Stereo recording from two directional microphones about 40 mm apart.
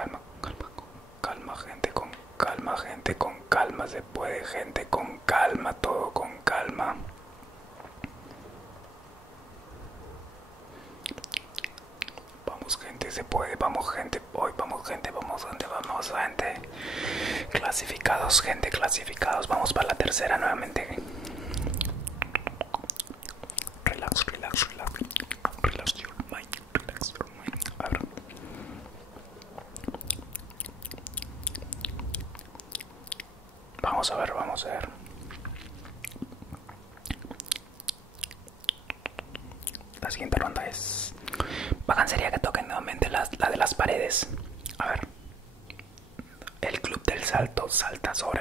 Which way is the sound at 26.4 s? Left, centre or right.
Right.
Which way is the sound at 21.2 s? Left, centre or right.
Centre.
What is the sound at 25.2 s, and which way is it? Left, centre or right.
Whispering, centre.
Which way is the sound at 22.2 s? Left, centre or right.
Right.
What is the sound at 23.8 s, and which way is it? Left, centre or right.
Whispering, left.